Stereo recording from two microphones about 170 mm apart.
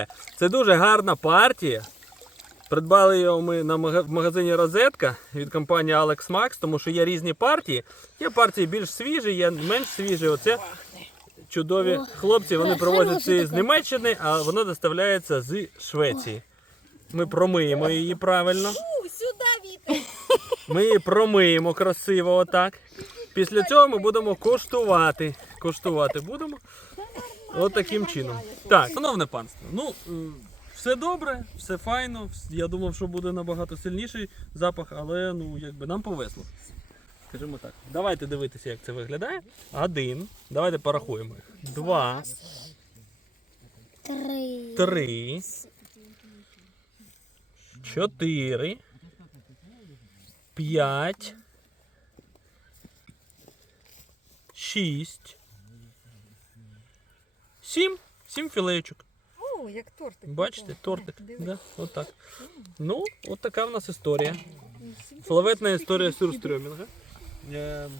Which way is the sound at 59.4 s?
40° left (ahead or behind).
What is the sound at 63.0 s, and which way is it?
Speech, 35° right (ahead or behind).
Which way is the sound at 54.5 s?
Centre (ahead or behind).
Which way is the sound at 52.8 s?
45° left (ahead or behind).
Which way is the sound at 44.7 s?
15° right (ahead or behind).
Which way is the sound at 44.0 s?
45° left (ahead or behind).